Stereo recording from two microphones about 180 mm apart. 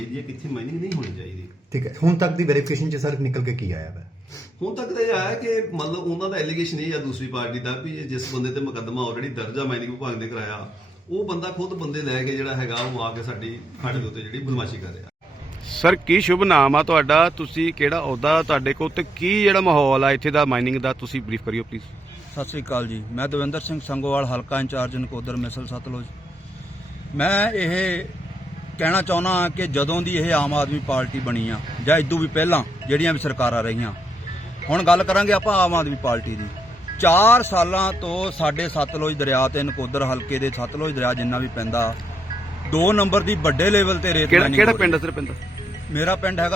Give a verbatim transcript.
ਇਹਦੀ ਕਿੱਥੇ ਮਾਈਨਿੰਗ ਨਹੀਂ ਹੋਣੀ ਚਾਹੀਦੀ। ਠੀਕ ਹੈ, ਹੁਣ ਤੱਕ ਦੀ ਵੈਰੀਫਿਕੇਸ਼ਨ 'ਚ ਸਰ ਨਿਕਲ ਕੇ ਕੀ ਆਇਆ ਵਾ? ਹੁਣ ਤੱਕ ਤਾਂ ਇਹ ਆਇਆ ਕਿ ਮਤਲਬ ਉਹਨਾਂ ਦਾ ਐਲੀਗੇਸ਼ਨ ਇਹ ਆ ਦੂਸਰੀ ਪਾਰਟੀ ਦਾ ਵੀ ਜਿਸ ਬੰਦੇ ਤੇ ਮੁਕੱਦਮਾ ਆਲਰੇਡੀ ਦਰਜ ਆ ਮਾਈਨਿੰਗ ਵਿਭਾਗ ਨੇ ਕਰਾਇਆ, ਉਹ ਬੰਦਾ ਖੁਦ ਬੰਦੇ ਲੈ ਕੇ ਜਿਹੜਾ ਹੈਗਾ ਉਹ ਆ ਕੇ ਸਾਡੀ ਖਾੜੇ ਦੇ ਉੱਤੇ ਜਿਹੜੀ ਬਦਮਾਸ਼ੀ ਕਰ ਰਿਹਾ। ਸਰ ਕੀ ਸ਼ੁਭ ਨਾਮ ਆ ਤੁਹਾਡਾ, ਤੁਸੀਂ ਕਿਹੜਾ ਅਹੁਦਾ ਤੁਹਾਡੇ ਕੋਲ, ਤੇ ਕੀ ਜਿਹੜਾ ਮਾਹੌਲ ਆ ਇੱਥੇ ਦਾ ਮਾਈਨਿੰਗ ਦਾ, ਤੁਸੀਂ ਬਰੀਫ ਕਰਿਓ ਪਲੀਜ਼। ਸਤਿ ਸ੍ਰੀ ਅਕਾਲ ਜੀ, ਮੈਂ ਦਵਿੰਦਰ ਸਿੰਘ ਸੰਗੋਵਾਲ, ਹਲਕਾ ਇੰਚਾਰਜ ਨਕੋਦਰ ਮਿਸਲ ਸਤਲੁਜ। ਮੈਂ ਇਹ ਕਹਿਣਾ ਚਾਹੁੰਦਾ ਕਿ ਜਦੋਂ ਦੀ ਇਹ ਆਮ ਆਦਮੀ ਪਾਰਟੀ ਬਣੀ ਆ ਜਾਂ ਇਦੋਂ ਵੀ ਪਹਿਲਾਂ ਜਿਹੜੀਆਂ ਵੀ ਸਰਕਾਰਾਂ ਰਹੀਆਂ, ਹੁਣ ਗੱਲ ਕਰਾਂਗੇ ਆਪਾਂ ਆਮ ਆਦਮੀ ਪਾਰਟੀ ਦੀ। ਚਾਰ ਸਾਲਾਂ ਤੋਂ ਸਾਡੇ ਸਤਲੁਜ ਦਰਿਆ ਤੇ ਨਕੋਦਰ ਹਲਕੇ ਦੇ ਸਤਲੁਜ ਦਰਿਆ ਜਿੰਨਾ ਵੀ ਪੈਂਦਾ, ਦੋ ਨੰਬਰ ਦੀ ਵੱਡੇ ਲੈਵਲ ਤੇ ਰੇਤ। ਕਿਹੜਾ ਪਿੰਡ ਸਰ ਪੈਂਦਾ? ਮੇਰਾ ਪਿੰਡ ਹੈਗਾ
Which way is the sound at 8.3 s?
Centre (ahead or behind).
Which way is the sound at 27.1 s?
10° left (ahead or behind).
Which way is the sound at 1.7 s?
15° right (ahead or behind).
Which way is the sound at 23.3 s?
10° left (ahead or behind).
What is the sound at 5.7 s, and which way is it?
Speech, 5° left (ahead or behind).